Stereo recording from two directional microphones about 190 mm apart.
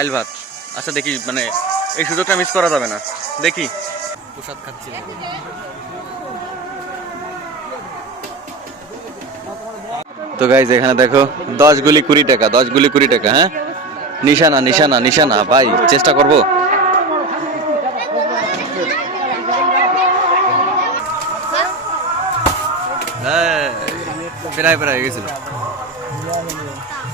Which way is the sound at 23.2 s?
5° right (ahead or behind).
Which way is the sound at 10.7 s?
25° right (ahead or behind).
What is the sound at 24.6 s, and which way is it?
Speech, 10° right (ahead or behind).